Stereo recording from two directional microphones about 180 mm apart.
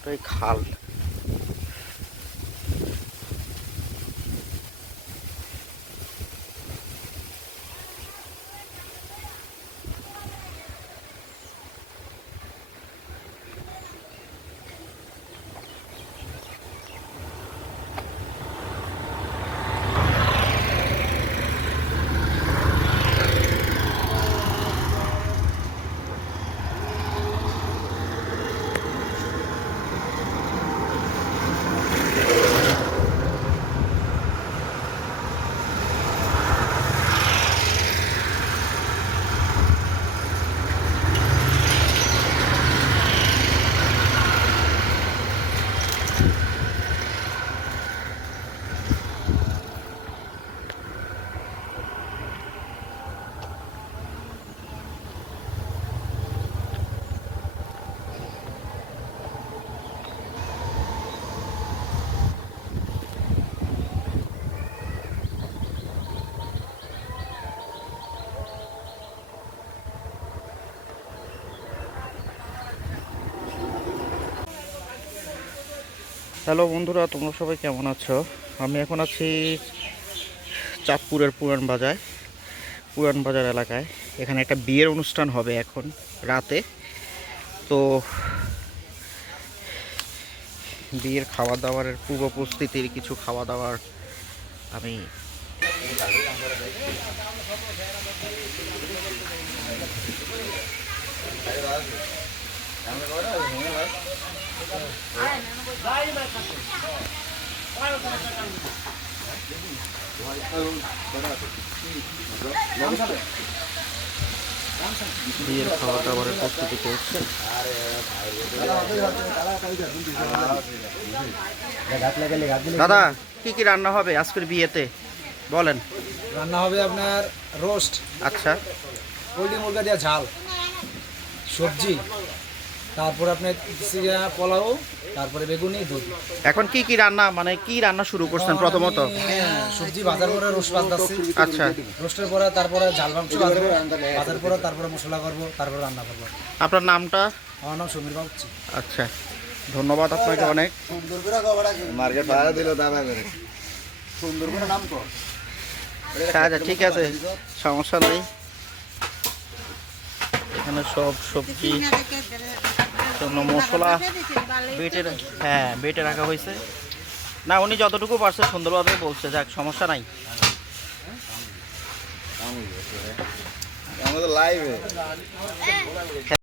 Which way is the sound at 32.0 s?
50° left (ahead or behind).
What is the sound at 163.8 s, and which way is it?
Speech, 10° right (ahead or behind).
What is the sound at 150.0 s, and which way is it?
Speech, 10° left (ahead or behind).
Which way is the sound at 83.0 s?
Centre (ahead or behind).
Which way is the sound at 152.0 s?
35° left (ahead or behind).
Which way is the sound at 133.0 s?
5° left (ahead or behind).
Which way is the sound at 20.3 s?
45° left (ahead or behind).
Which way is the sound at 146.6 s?
5° left (ahead or behind).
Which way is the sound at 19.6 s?
20° left (ahead or behind).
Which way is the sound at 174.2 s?
60° left (ahead or behind).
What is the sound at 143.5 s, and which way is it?
Speech, 40° left (ahead or behind).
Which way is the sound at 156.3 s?
5° right (ahead or behind).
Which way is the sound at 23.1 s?
70° left (ahead or behind).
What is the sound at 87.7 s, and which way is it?
Speech, 5° left (ahead or behind).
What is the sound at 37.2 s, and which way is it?
Lawn mower, 40° left (ahead or behind).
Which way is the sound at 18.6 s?
20° right (ahead or behind).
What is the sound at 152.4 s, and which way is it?
Speech, 55° left (ahead or behind).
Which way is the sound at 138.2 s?
10° left (ahead or behind).